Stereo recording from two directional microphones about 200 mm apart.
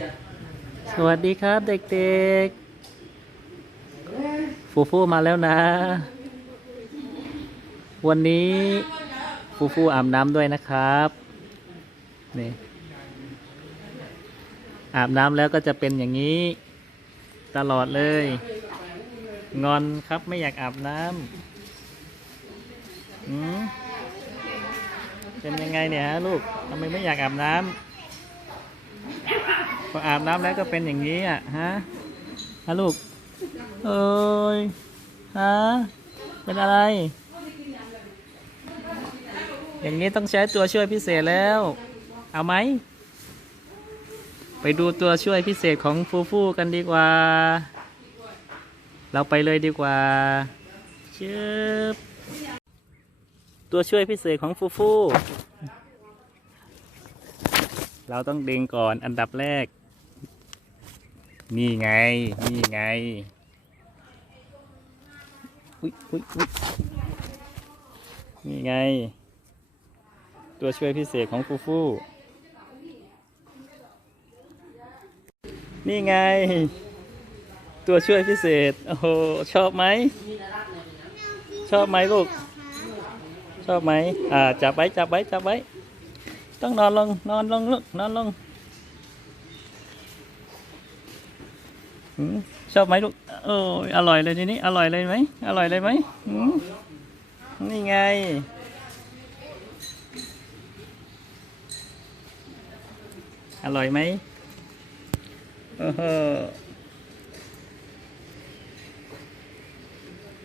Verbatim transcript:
สวัสดีครับเด็กๆฟูฟูมาแล้วนะวันนี้ฟูฟูอาบน้ำด้วยนะครับนี่อาบน้ำแล้วก็จะเป็นอย่างนี้ตลอดเลยงอนครับไม่อยากอาบน้ำอืมเป็นยังไงเนี่ยฮะลูกทำไมไม่อยากอาบน้ำพออาบน้ำแล้วก็เป็นอย่างนี้อ่ะฮะฮะลูกเอ้ยฮะเป็นอะไรอย่างนี้ต้องใช้ตัวช่วยพิเศษแล้วเอาไหมไปดูตัวช่วยพิเศษของฟูฟูกันดีกว่าเราไปเลยดีกว่าเชิบตัวช่วยพิเศษของฟูฟูเราต้องดึงก่อนอันดับแรกนี่ไงนี่ไงอุ๊ยอุ๊ยอุ๊ยนี่ไงตัวช่วยพิเศษของฟูฟูนี่ไงตัวช่วยพิเศษโอ้โหชอบไหมชอบไหมลูกชอบไหมอ่าจับไว้จับไว้จับไว้ต้องนอนลงนอนลงลูกนอนลงชอบไหมลูกโอ้ยอร่อยเลยทีนี้อร่อยเลยไหมอร่อยเลยไหมนี่ไงอร่อยไหมโอ้โห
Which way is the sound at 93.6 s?
15° left (ahead or behind).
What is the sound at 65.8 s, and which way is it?
Speech, 5° left (ahead or behind).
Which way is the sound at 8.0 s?
5° right (ahead or behind).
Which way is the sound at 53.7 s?
5° left (ahead or behind).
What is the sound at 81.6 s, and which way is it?
Speech, centre (ahead or behind).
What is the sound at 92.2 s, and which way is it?
A man's voice, 5° left (ahead or behind).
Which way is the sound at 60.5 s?
45° left (ahead or behind).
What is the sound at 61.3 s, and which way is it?
Speech, centre (ahead or behind).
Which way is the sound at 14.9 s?
5° right (ahead or behind).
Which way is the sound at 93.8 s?
5° left (ahead or behind).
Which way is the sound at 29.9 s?
5° right (ahead or behind).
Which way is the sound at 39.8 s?
Centre (ahead or behind).